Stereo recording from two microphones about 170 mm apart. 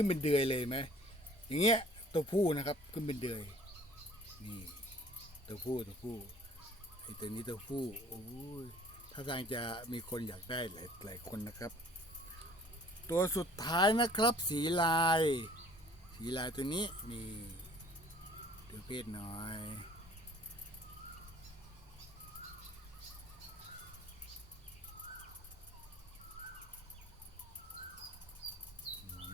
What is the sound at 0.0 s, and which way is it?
Speech, 35° left (ahead or behind).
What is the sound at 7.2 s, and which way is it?
Speech, 25° left (ahead or behind).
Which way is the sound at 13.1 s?
15° left (ahead or behind).